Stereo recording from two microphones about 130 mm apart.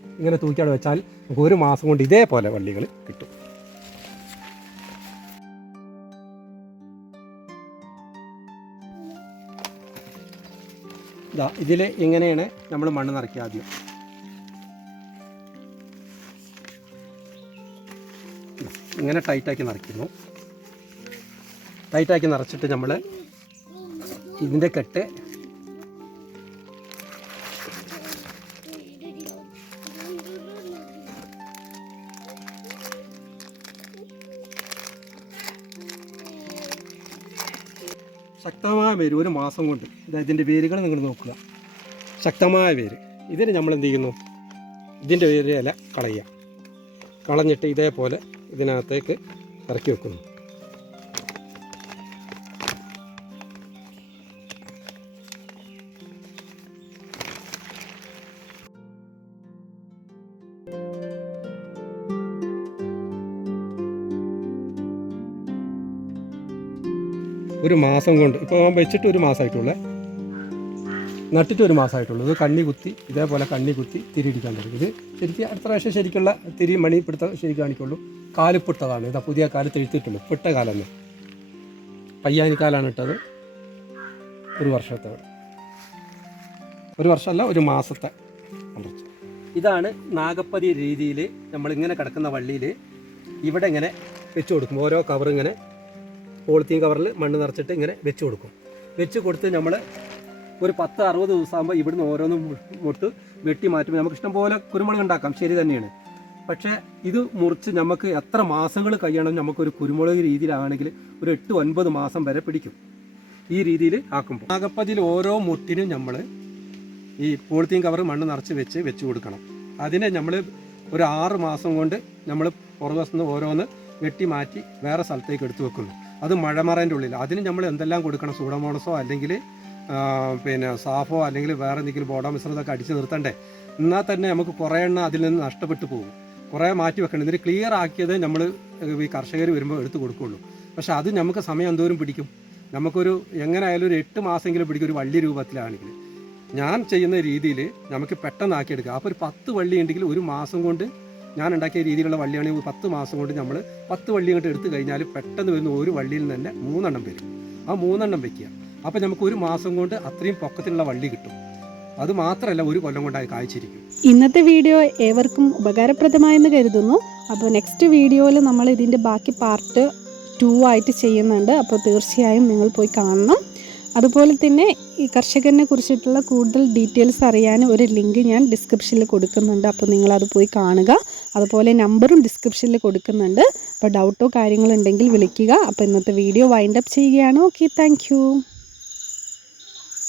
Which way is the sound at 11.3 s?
60° left (ahead or behind).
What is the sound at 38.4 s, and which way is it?
Speech, 50° left (ahead or behind).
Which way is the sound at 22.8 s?
25° left (ahead or behind).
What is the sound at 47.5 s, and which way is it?
Speech, 50° left (ahead or behind).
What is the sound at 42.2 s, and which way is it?
Speech, 90° left.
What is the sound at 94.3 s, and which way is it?
Speech, 60° right (ahead or behind).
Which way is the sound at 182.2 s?
55° right (ahead or behind).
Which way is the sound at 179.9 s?
55° right (ahead or behind).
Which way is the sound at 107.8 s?
30° right (ahead or behind).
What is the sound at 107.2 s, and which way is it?
Speech, 20° right (ahead or behind).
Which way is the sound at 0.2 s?
40° left (ahead or behind).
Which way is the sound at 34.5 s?
Centre (ahead or behind).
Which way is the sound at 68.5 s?
90° left.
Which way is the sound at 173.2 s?
30° right (ahead or behind).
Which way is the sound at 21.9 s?
5° left (ahead or behind).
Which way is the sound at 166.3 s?
50° right (ahead or behind).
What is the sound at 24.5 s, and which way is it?
Speech, 5° right (ahead or behind).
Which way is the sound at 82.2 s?
40° left (ahead or behind).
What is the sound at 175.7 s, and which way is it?
Insect, 40° right (ahead or behind).